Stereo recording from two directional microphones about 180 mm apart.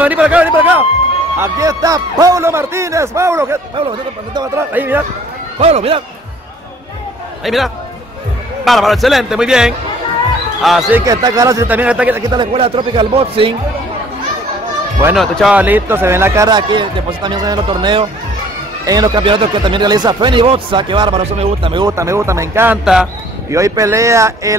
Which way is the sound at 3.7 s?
30° right (ahead or behind).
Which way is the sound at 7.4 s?
Centre (ahead or behind).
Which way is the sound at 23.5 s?
15° right (ahead or behind).